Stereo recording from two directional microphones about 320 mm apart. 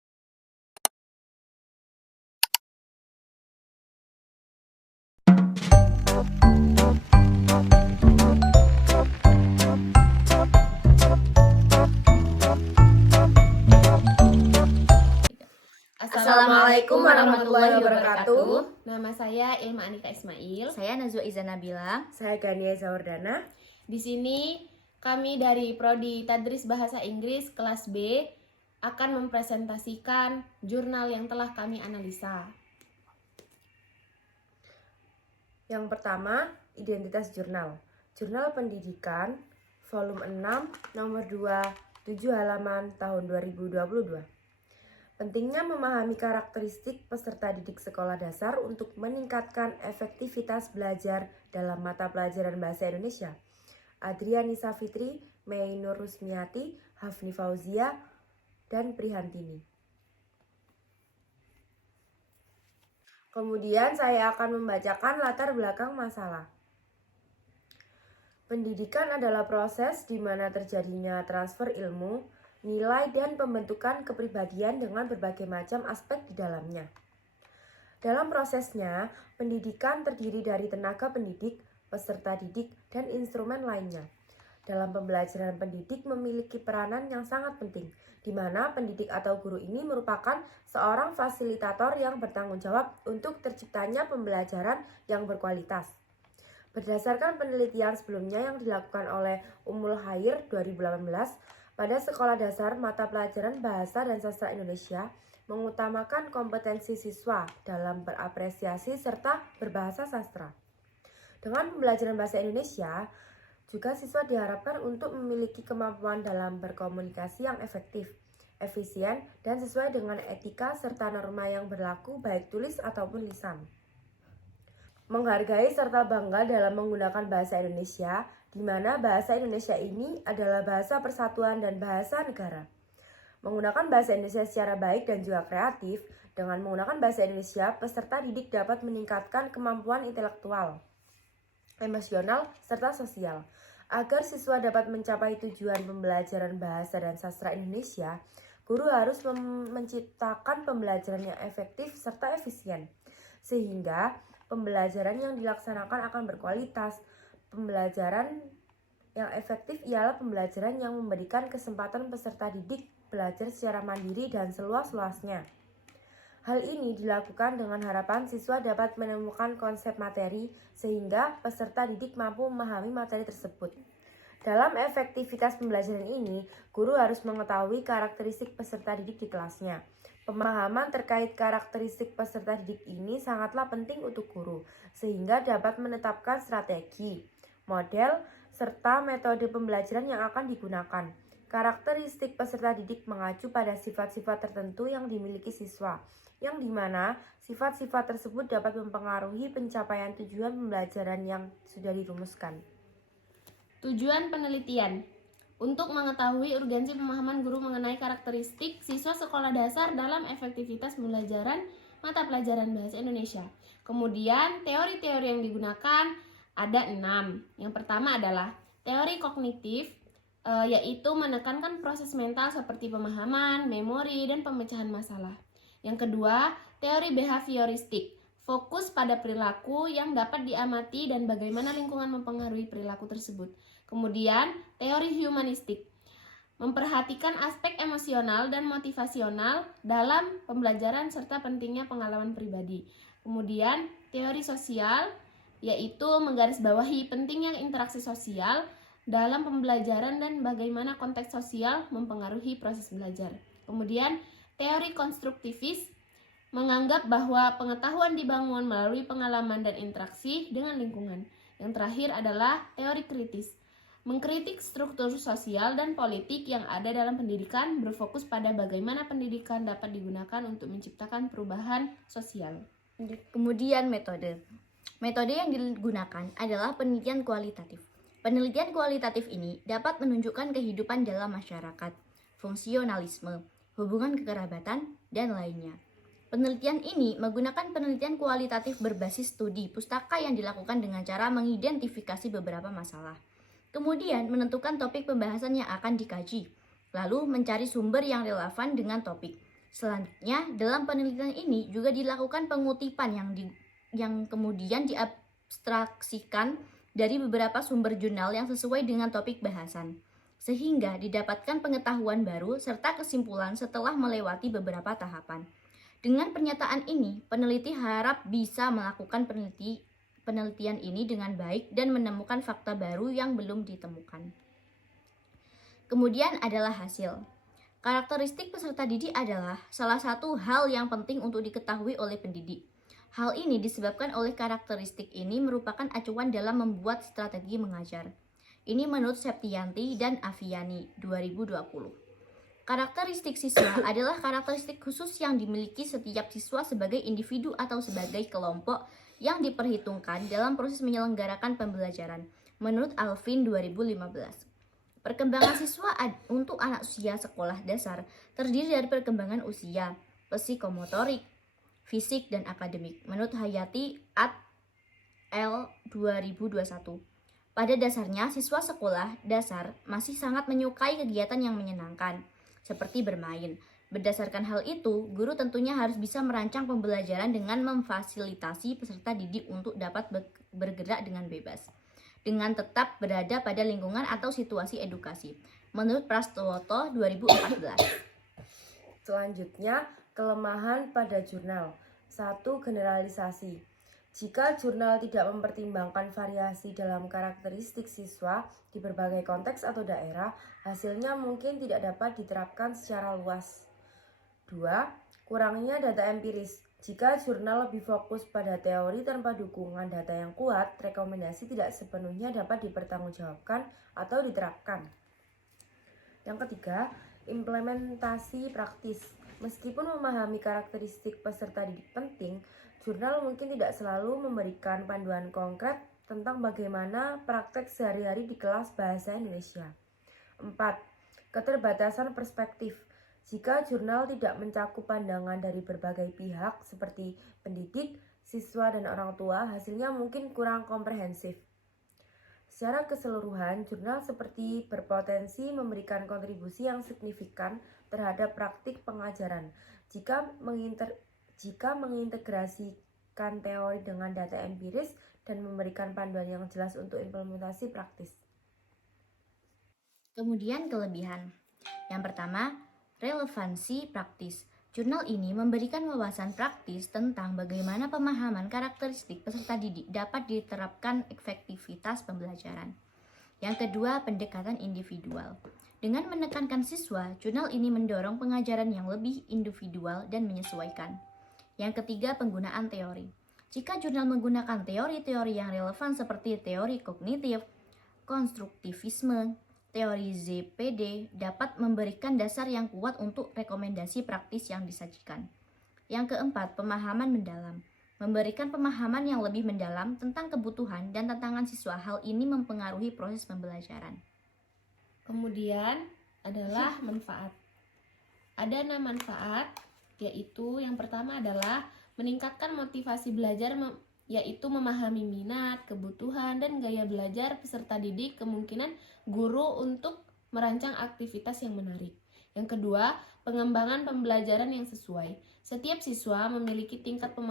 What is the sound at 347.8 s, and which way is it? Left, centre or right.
Speech, centre.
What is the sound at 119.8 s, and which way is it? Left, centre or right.
A woman's voice, centre.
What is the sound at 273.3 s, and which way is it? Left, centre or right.
A woman's voice, centre.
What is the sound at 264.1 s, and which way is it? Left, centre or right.
A woman's voice, centre.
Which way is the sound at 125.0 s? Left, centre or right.
Centre.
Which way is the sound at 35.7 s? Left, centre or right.
Centre.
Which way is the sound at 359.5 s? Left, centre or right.
Centre.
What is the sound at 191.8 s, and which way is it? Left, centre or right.
A woman's voice, centre.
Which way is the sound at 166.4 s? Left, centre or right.
Centre.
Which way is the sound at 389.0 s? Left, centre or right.
Centre.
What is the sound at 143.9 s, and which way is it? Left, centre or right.
A woman's voice, centre.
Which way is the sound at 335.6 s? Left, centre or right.
Centre.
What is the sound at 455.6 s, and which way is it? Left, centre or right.
Speech, centre.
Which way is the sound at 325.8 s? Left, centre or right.
Centre.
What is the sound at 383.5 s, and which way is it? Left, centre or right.
Speech, centre.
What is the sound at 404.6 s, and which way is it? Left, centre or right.
A woman's voice, centre.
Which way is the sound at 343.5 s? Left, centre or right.
Centre.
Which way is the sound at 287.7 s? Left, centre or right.
Centre.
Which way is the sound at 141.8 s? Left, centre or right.
Centre.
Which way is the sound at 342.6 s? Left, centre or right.
Centre.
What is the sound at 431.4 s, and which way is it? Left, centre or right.
Speech, centre.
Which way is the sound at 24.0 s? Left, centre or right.
Centre.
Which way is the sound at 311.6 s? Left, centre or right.
Centre.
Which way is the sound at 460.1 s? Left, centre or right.
Centre.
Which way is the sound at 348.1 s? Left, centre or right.
Centre.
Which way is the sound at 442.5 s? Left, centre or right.
Centre.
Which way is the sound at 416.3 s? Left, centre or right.
Centre.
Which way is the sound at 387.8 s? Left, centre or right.
Centre.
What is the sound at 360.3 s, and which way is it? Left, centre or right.
A woman's voice, centre.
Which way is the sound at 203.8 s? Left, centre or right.
Centre.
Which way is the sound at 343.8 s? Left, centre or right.
Centre.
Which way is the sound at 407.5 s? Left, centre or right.
Centre.